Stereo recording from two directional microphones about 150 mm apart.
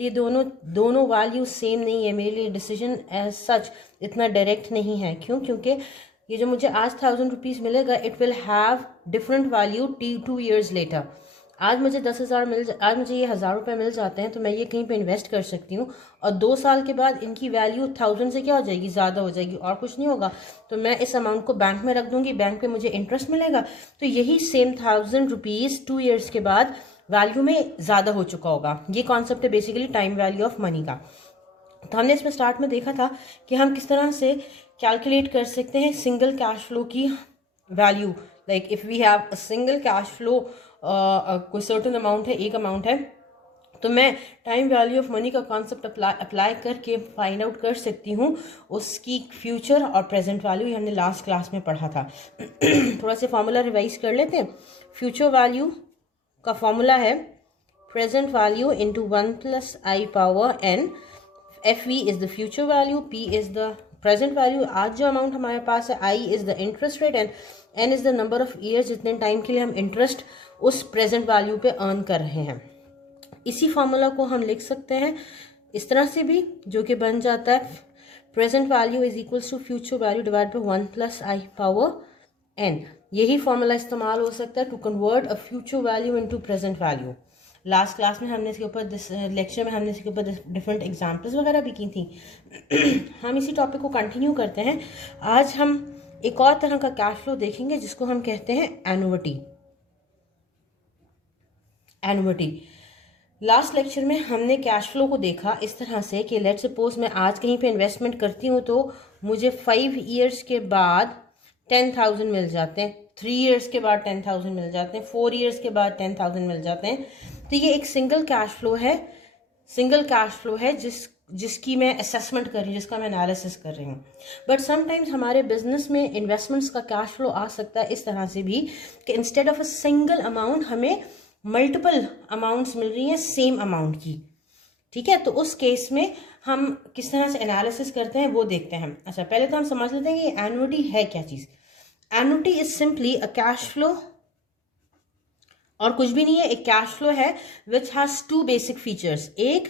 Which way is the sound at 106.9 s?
40° left (ahead or behind).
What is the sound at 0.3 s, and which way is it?
Speech, 40° left (ahead or behind).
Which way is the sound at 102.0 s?
40° left (ahead or behind).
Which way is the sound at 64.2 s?
35° left (ahead or behind).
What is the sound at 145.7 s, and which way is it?
A woman's voice, 40° left (ahead or behind).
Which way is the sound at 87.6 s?
50° left (ahead or behind).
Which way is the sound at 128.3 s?
40° left (ahead or behind).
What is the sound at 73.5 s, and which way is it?
A woman's voice, 40° left (ahead or behind).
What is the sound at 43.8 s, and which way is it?
A woman's voice, 45° left (ahead or behind).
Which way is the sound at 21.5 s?
40° left (ahead or behind).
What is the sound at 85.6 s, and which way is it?
Speech, 30° left (ahead or behind).